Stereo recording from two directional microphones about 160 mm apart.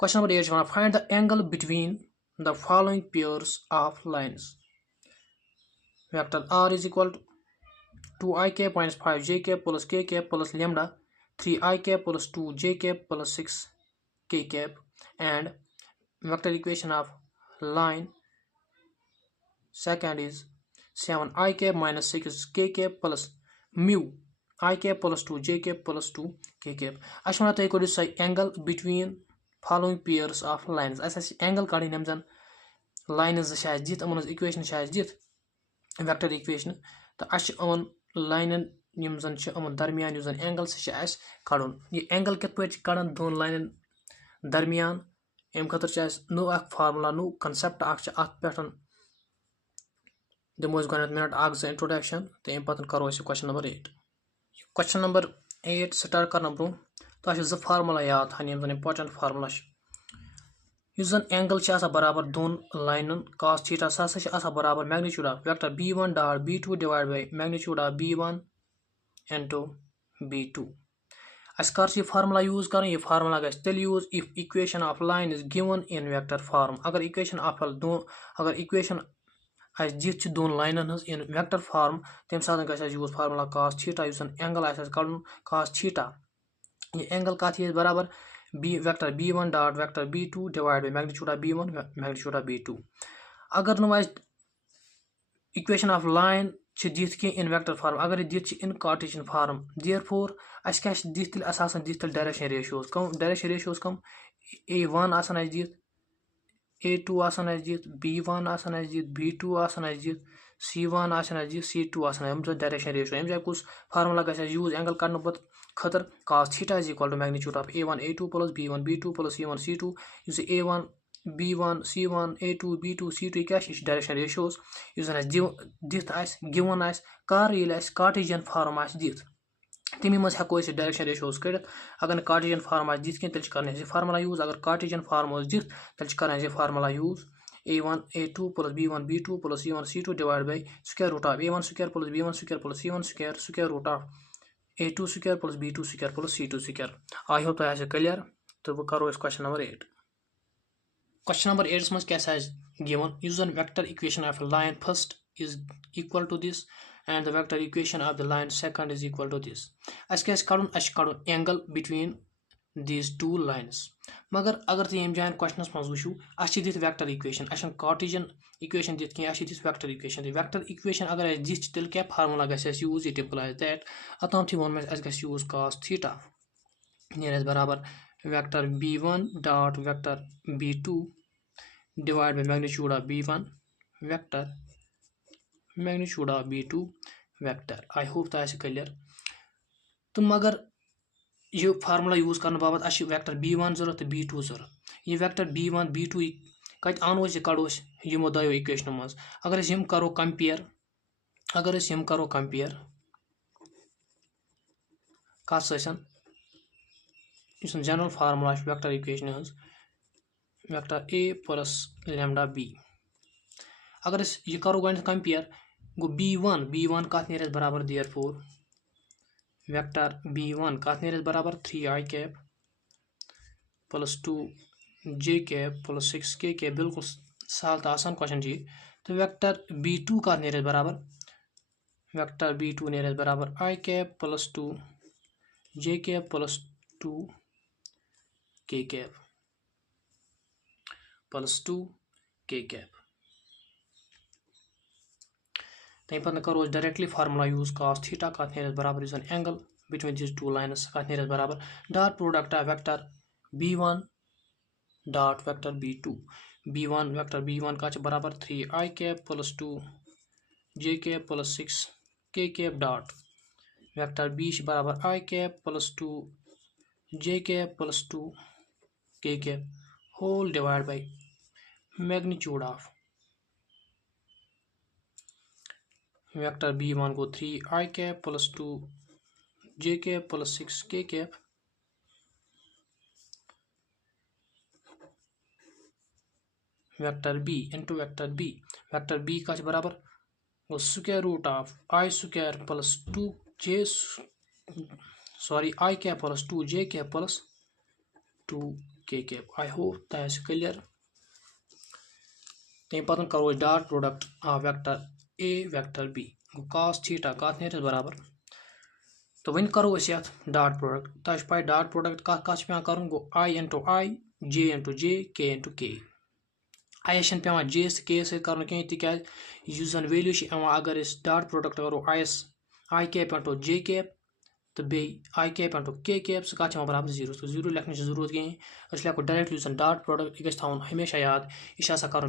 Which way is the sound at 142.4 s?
20° left (ahead or behind).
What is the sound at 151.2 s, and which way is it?
Speech, 50° left (ahead or behind).